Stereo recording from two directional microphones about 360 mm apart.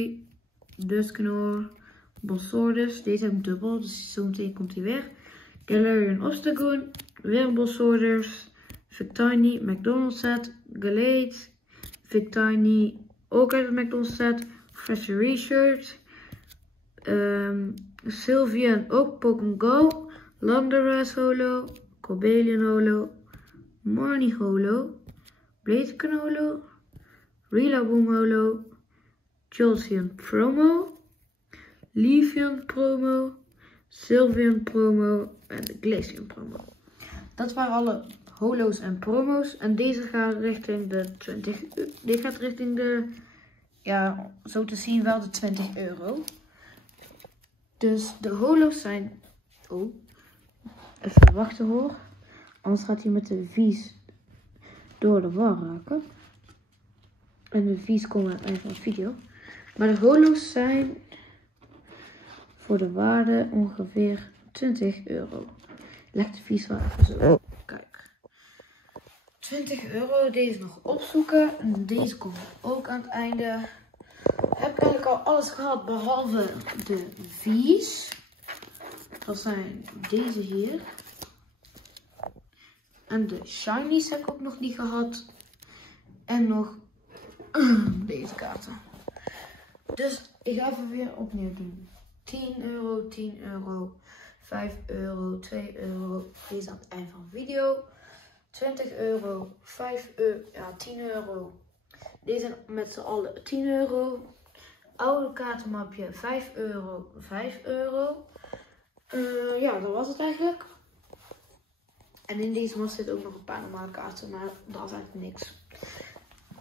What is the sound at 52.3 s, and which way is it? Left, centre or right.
Speech, centre.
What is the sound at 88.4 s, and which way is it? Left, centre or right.
Speech, centre.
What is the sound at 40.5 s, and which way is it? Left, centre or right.
Speech, centre.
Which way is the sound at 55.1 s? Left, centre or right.
Centre.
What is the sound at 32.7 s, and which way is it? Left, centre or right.
Speech, centre.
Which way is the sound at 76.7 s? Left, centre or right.
Centre.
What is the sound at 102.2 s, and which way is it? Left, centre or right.
Speech, centre.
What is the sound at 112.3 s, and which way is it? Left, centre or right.
Speech, centre.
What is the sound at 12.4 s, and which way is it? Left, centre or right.
Speech, centre.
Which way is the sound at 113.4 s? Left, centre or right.
Centre.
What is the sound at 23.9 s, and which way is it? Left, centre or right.
Speech, centre.